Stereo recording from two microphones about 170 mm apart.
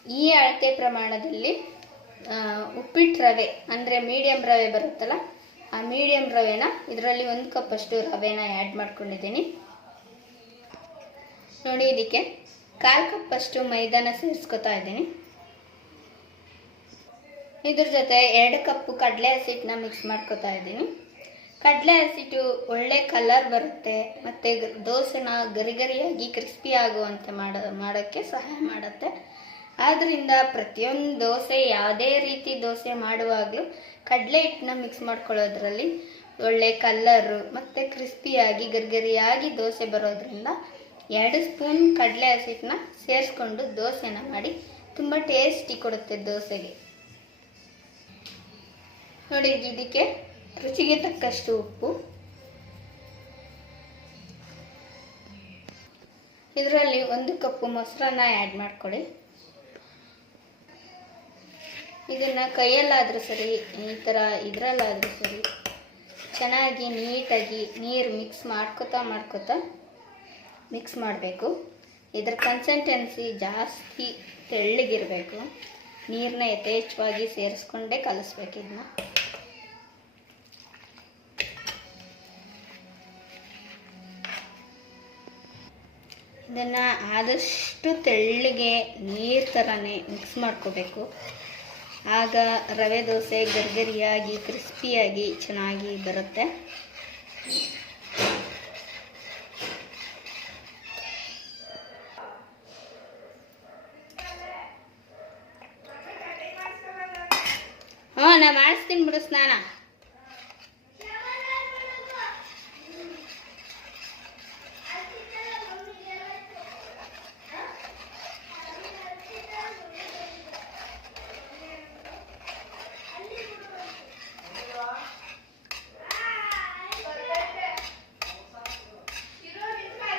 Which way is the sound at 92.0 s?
40° left (ahead or behind).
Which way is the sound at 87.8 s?
40° left (ahead or behind).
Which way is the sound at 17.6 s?
25° left (ahead or behind).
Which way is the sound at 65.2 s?
20° right (ahead or behind).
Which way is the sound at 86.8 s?
40° left (ahead or behind).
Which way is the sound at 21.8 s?
30° left (ahead or behind).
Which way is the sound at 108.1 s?
35° left (ahead or behind).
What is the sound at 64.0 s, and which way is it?
A woman's voice, 30° left (ahead or behind).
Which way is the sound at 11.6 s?
30° left (ahead or behind).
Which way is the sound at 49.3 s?
25° left (ahead or behind).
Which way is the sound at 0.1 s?
25° left (ahead or behind).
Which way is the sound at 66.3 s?
25° left (ahead or behind).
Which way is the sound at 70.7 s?
15° left (ahead or behind).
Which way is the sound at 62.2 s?
25° left (ahead or behind).